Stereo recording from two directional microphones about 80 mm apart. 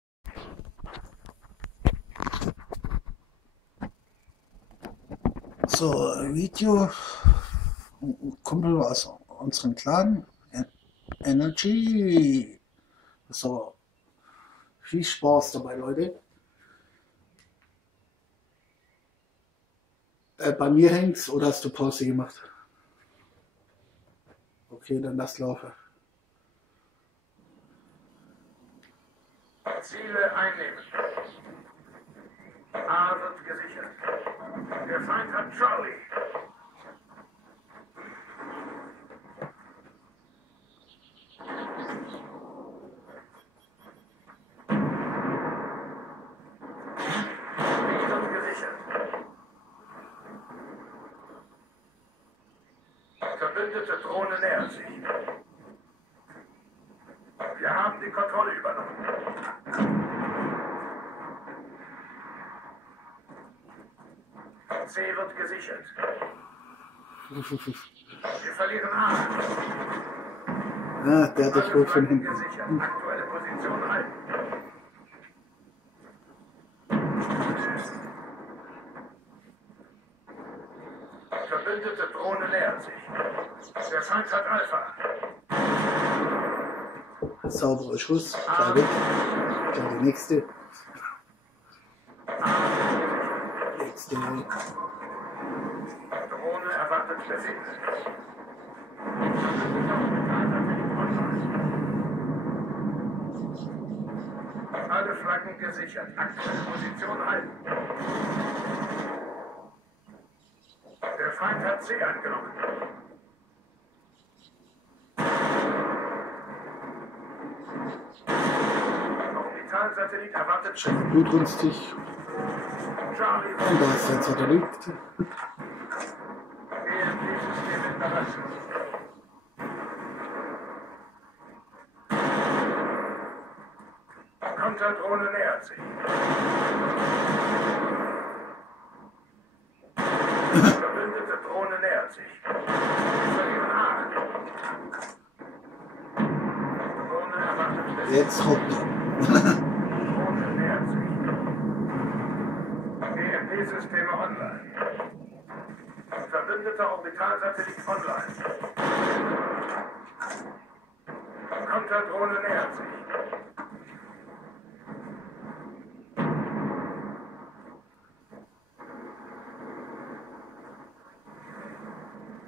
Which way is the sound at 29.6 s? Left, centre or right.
Right.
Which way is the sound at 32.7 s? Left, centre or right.
Right.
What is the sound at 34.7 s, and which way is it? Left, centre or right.
Radio, right.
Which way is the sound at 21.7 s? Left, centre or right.
Left.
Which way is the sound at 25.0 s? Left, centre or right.
Left.